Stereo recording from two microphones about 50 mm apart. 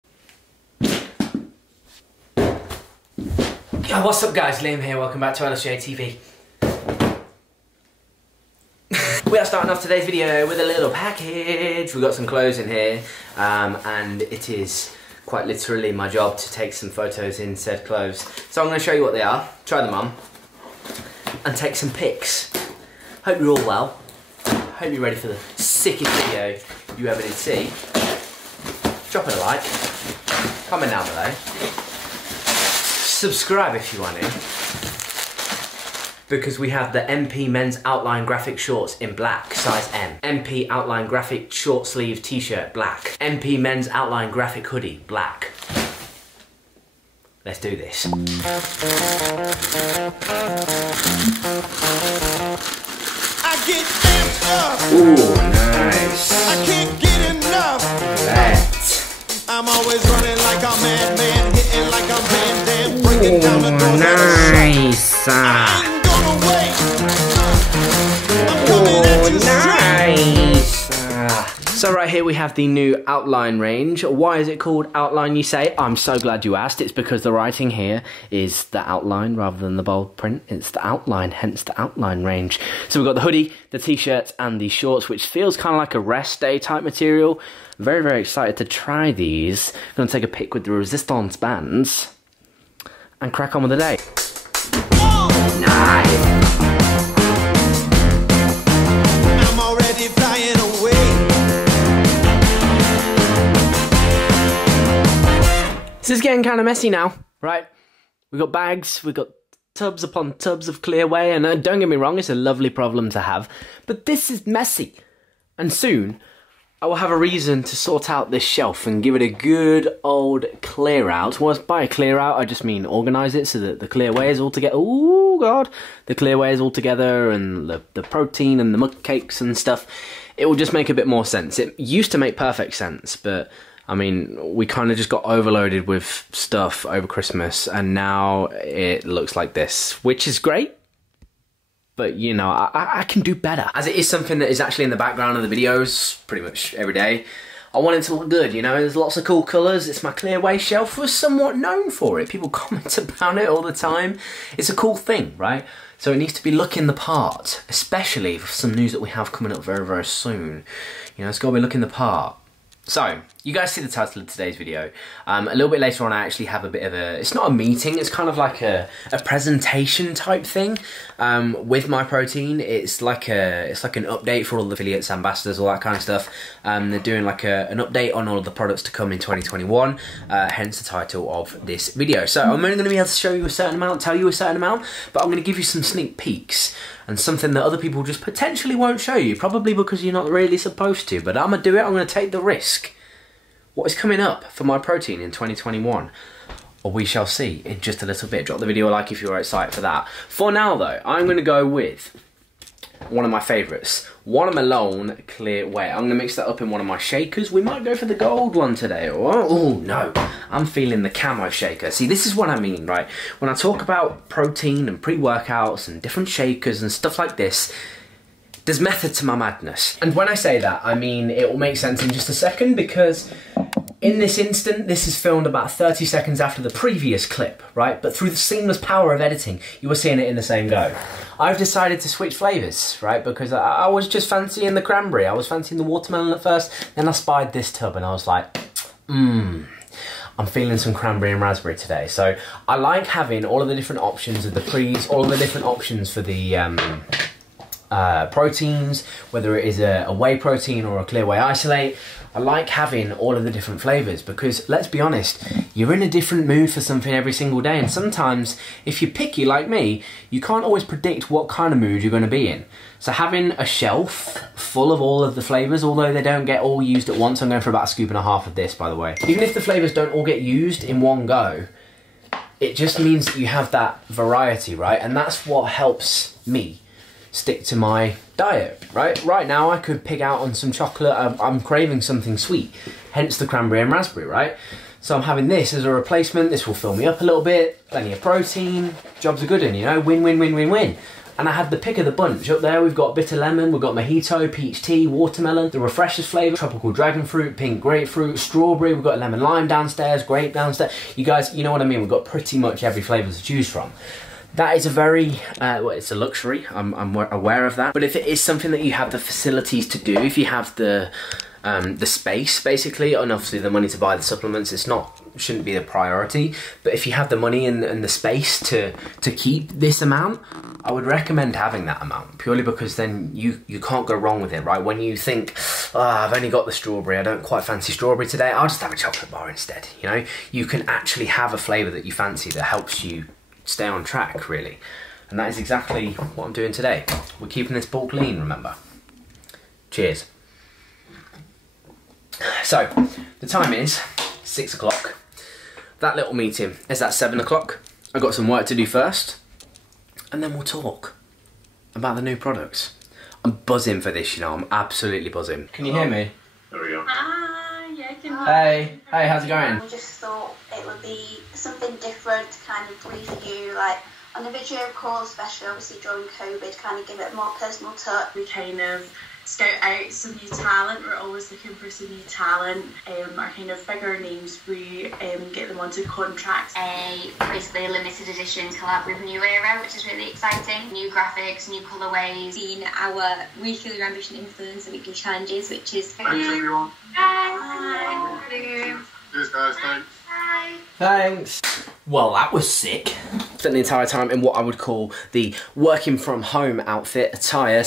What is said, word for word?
Yeah, what's up guys, Liam here, welcome back to L S J T V. We are starting off today's video with a little package. We've got some clothes in here, um, and it is quite literally my job to take some photos in said clothes. So I'm going to show you what they are, try them on, and take some pics. Hope you're all well. Hope you're ready for the sickest video you ever did see. Drop it a like, comment down below, subscribe if you want to, because we have the M P men's outline graphic shorts in black, size M. M P outline graphic short sleeve t-shirt, black. M P men's outline graphic hoodie, black. Let's do this. I get amped up. Ooh, nice. I can't get enough. That. I'm always running like a madman, hitting like a Van Damme, breaking Ooh, down the doors. Nice. I ain't gonna wait. I'm coming at you nice. Straight. So right here we have the new outline range. Why is it called outline, you say? I'm so glad you asked. It's because the writing here is the outline rather than the bold print. It's the outline, hence the outline range. So we've got the hoodie, the t-shirts and the shorts, which feels kind of like a rest day type material. Very, very excited to try these. I'm going to take a pic with the Resistance bands and crack on with the day. Oh, nice! I'm already flying away. This is getting kind of messy now, right? We've got bags, we've got tubs upon tubs of Clearway, and uh, don't get me wrong, it's a lovely problem to have, but this is messy. And soon, I will have a reason to sort out this shelf and give it a good old clear out. Well, by clear out, I just mean organise it so that the Clearway is all together. Oh God, the Clearway is all together, and the, the protein and the mug cakes and stuff. It will just make a bit more sense. It used to make perfect sense, but I mean, we kind of just got overloaded with stuff over Christmas, and now it looks like this, which is great. But, you know, I, I can do better. As it is something that is actually in the background of the videos pretty much every day, I want it to look good, you know? There's lots of cool colours. It's my Clearway shelf. We're somewhat known for it. People comment about it all the time. It's a cool thing, right? So it needs to be looking the part, especially for some news that we have coming up very, very soon. You know, it's got to be looking the part. So, you guys see the title of today's video. Um, a little bit later on I actually have a bit of a, it's not a meeting, it's kind of like a, a presentation type thing um, with MyProtein. It's like a, it's like an update for all the affiliates, ambassadors, all that kind of stuff. Um, they're doing like a, an update on all of the products to come in twenty twenty-one, uh, hence the title of this video. So I'm only going to be able to show you a certain amount, tell you a certain amount, but I'm going to give you some sneak peeks and something that other people just potentially won't show you, probably because you're not really supposed to, but I'm going to do it, I'm going to take the risk. What is coming up for MyProtein in twenty twenty-one? Or we shall see in just a little bit. Drop the video a like if you're excited for that. For now though, I'm going to go with one of my favourites. One Malone Clearway. I'm going to mix that up in one of my shakers. We might go for the gold one today. Oh, oh no, I'm feeling the camo shaker. See, this is what I mean, right? When I talk about protein and pre-workouts and different shakers and stuff like this, There's method to my madness. And when I say that, I mean it will make sense in just a second, because in this instant, this is filmed about thirty seconds after the previous clip, right? But through the seamless power of editing, you are seeing it in the same go. I've decided to switch flavours, right? Because I, I was just fancying the cranberry. I was fancying the watermelon at first. Then I spied this tub and I was like, mmm. I'm feeling some cranberry and raspberry today. So I like having all of the different options of the pre's, all of the different options for the um, uh, proteins, whether it is a, a whey protein or a clear whey isolate. I like having all of the different flavours because, let's be honest, you're in a different mood for something every single day, and sometimes, if you're picky like me, you can't always predict what kind of mood you're going to be in. So having a shelf full of all of the flavours, although they don't get all used at once, I'm going for about a scoop and a half of this, by the way. Even if the flavours don't all get used in one go, it just means that you have that variety, right? And that's what helps me stick to my diet, right? Right now I could pig out on some chocolate. I'm, I'm craving something sweet, hence the cranberry and raspberry, right? So I'm having this as a replacement. This will fill me up a little bit, plenty of protein, jobs are good in, you know, win, win, win, win, win. And I had the pick of the bunch. Up there we've got bitter lemon, we've got mojito, peach tea, watermelon, the refreshers flavour, tropical dragon fruit, pink grapefruit, strawberry, we've got lemon lime downstairs, grape downstairs. You guys, you know what I mean, we've got pretty much every flavour to choose from. That is a very, uh, well, it's a luxury, I'm, I'm aware of that. But if it is something that you have the facilities to do, if you have the um, the space, basically, and obviously the money to buy the supplements, it's not, shouldn't be the priority. But if you have the money and, and the space to, to keep this amount, I would recommend having that amount, purely because then you, you can't go wrong with it, right? When you think, oh, I've only got the strawberry, I don't quite fancy strawberry today, I'll just have a chocolate bar instead, you know? You can actually have a flavour that you fancy that helps you stay on track, really. And that is exactly what I'm doing today. We're keeping this bulk lean, remember. Cheers. So, the time is six o'clock. That little meeting is at seven o'clock. I've got some work to do first, and then we'll talk about the new products. I'm buzzing for this, you know, I'm absolutely buzzing. Can you hear me? There we go. Hi, yeah, I can hear. Hey, hey, how's it going? I just thought it would be something different to kind of brief you, like on a video call, especially obviously during COVID, kind of give it a more personal touch. We kind of scout out some new talent. We're always looking for some new talent. Um, our kind of bigger names, we um, get them onto contracts. A basically a limited edition collab with New Era, which is really exciting. New graphics, new colourways. Seeing our Refuel Your Ambition influencer weekly challenges, which is thanks everyone. Bye. Bye. Cheers guys, thanks. Bye. Thanks. Well, that was sick. Spent the entire time in what I would call the working from home outfit attire.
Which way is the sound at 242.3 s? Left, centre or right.
Centre.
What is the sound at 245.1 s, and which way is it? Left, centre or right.
Speech, centre.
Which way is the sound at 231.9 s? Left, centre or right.
Centre.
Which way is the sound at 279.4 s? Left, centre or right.
Centre.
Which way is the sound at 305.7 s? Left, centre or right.
Centre.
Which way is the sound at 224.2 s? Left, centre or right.
Centre.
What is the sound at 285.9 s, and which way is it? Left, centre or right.
Speech, centre.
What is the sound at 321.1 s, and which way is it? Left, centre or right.
Speech, centre.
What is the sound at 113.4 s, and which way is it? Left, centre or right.
Speech, left.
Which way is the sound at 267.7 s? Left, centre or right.
Right.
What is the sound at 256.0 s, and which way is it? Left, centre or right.
Speech, left.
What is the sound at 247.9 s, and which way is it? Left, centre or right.
Speech, centre.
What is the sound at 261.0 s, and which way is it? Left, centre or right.
Speech, centre.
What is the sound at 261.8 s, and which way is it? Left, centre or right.
Speech, centre.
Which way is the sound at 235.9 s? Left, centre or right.
Centre.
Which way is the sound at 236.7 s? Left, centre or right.
Centre.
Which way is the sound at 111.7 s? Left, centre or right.
Left.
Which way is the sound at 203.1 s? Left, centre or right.
Centre.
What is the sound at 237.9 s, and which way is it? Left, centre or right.
Speech, centre.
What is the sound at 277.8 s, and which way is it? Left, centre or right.
Speech, centre.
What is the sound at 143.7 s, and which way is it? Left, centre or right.
Speech, centre.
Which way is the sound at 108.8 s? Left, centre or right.
Left.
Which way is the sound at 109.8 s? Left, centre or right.
Centre.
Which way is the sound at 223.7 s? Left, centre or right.
Centre.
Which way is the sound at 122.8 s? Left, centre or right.
Right.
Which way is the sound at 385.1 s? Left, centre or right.
Centre.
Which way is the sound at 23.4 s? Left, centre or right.
Centre.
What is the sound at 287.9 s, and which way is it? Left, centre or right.
Speech, centre.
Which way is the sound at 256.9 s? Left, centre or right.
Centre.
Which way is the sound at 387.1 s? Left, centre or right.
Centre.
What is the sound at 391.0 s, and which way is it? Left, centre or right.
Speech, centre.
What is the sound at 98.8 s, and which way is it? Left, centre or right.
Music, centre.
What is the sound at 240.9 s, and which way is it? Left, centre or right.
Speech, centre.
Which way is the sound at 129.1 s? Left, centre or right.
Centre.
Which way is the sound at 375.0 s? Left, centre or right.
Centre.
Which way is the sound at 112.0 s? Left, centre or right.
Centre.